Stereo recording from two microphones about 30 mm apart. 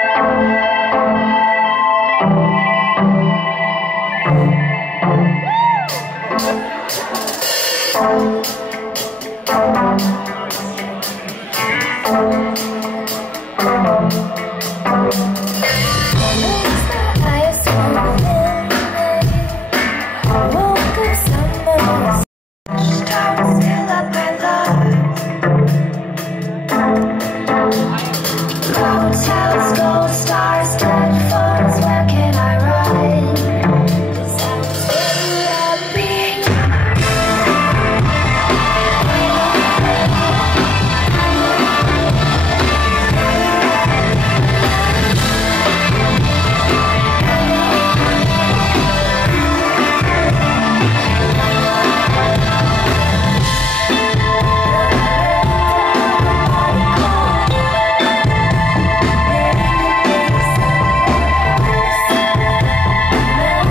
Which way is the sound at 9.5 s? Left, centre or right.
Left.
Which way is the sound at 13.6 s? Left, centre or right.
Left.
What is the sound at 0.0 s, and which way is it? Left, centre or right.
Music, left.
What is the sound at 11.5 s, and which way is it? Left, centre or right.
Music, left.